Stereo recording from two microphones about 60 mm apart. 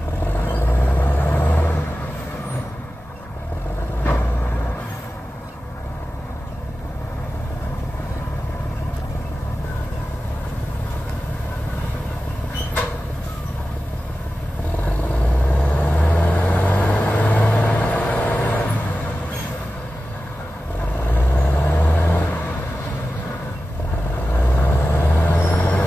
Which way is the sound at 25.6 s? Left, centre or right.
Left.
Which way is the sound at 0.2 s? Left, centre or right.
Left.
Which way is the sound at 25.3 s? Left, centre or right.
Left.